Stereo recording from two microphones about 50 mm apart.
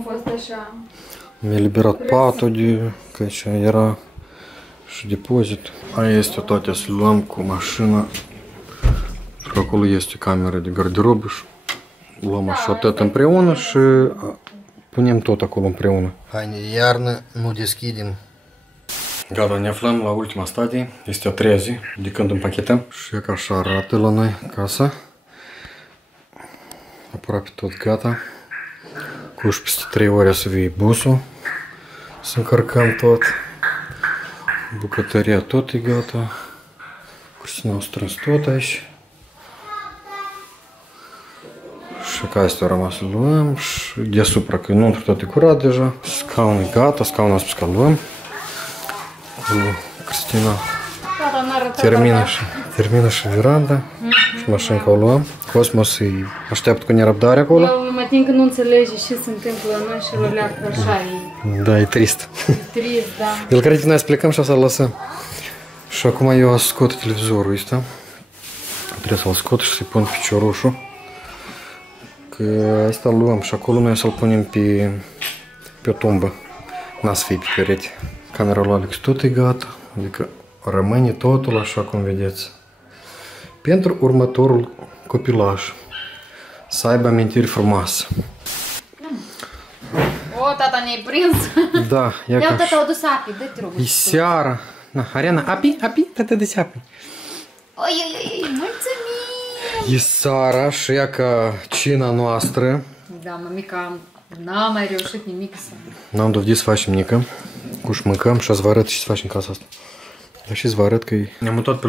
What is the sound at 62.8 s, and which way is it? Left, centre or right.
Speech, centre.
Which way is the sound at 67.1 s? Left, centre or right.
Centre.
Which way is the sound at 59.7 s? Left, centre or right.
Centre.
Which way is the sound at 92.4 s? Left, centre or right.
Centre.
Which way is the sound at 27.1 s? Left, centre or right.
Centre.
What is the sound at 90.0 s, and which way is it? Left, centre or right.
Speech, centre.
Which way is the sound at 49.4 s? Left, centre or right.
Centre.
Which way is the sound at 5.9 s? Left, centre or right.
Centre.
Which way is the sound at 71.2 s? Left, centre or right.
Centre.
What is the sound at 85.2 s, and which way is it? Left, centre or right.
Speech, centre.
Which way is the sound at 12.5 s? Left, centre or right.
Centre.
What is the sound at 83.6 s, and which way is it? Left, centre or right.
Speech, centre.